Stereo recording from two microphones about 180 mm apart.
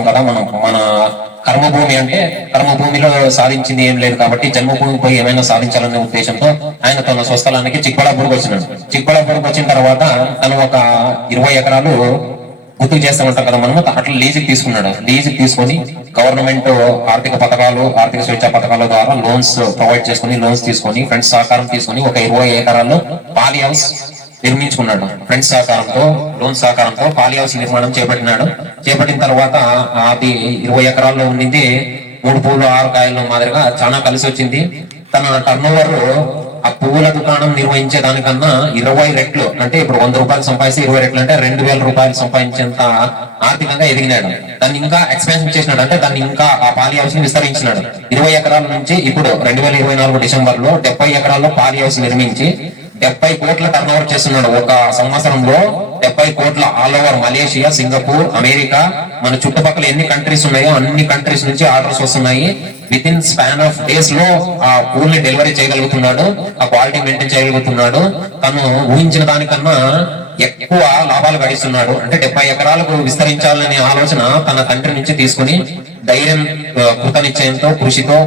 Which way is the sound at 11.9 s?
40° right (ahead or behind).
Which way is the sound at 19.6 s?
40° right (ahead or behind).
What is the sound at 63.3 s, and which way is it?
A man's voice, 40° right (ahead or behind).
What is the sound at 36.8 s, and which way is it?
A man's voice, 40° right (ahead or behind).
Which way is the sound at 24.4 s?
40° right (ahead or behind).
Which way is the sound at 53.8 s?
40° right (ahead or behind).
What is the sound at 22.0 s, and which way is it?
A man's voice, 40° right (ahead or behind).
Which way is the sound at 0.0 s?
40° right (ahead or behind).